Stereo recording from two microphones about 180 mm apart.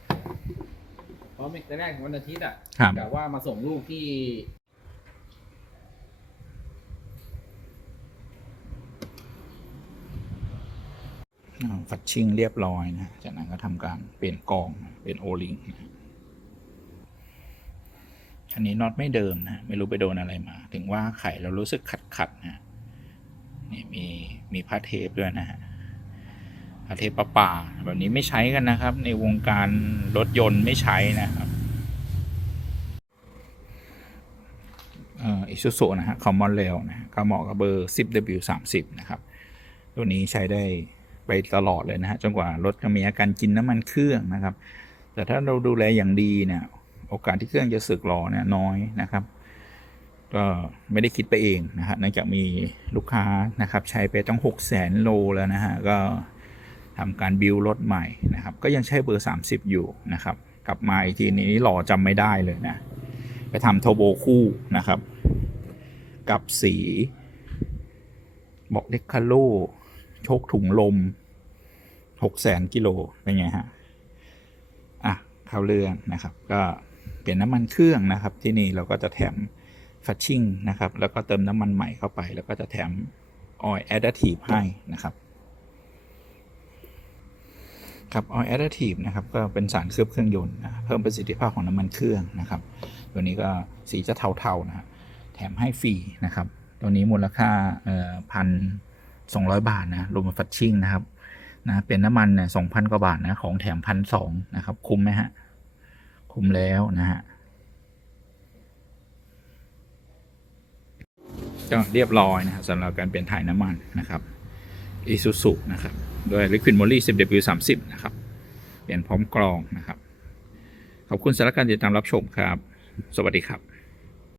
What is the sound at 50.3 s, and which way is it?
Speech, 10° right (ahead or behind).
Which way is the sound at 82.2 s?
5° right (ahead or behind).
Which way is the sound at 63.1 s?
Centre (ahead or behind).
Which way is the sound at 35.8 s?
5° right (ahead or behind).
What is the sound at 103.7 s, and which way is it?
Speech, 10° right (ahead or behind).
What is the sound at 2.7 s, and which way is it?
Speech, 25° right (ahead or behind).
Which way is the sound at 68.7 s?
15° right (ahead or behind).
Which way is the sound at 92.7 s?
Centre (ahead or behind).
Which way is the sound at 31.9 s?
Centre (ahead or behind).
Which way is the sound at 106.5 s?
25° right (ahead or behind).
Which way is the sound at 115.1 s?
10° right (ahead or behind).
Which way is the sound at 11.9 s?
20° right (ahead or behind).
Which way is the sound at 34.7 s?
10° right (ahead or behind).